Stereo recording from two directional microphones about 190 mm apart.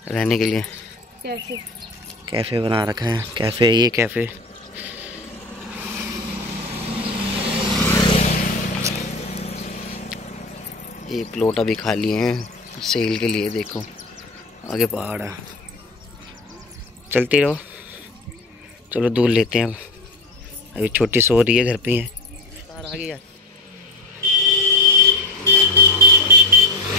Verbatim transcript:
रहने के लिए कैफे कैफे बना रखा है। कैफे ये कैफे ये प्लॉट अभी खाली हैं सेल के लिए। देखो आगे पहाड़ है, चलती रहो। चलो दूध लेते हैं। अभी छोटी सो रही है, घर पे ही है। आ गया।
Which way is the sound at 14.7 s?
Centre (ahead or behind).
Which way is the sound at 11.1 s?
Centre (ahead or behind).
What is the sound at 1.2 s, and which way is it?
Speech, 55° right (ahead or behind).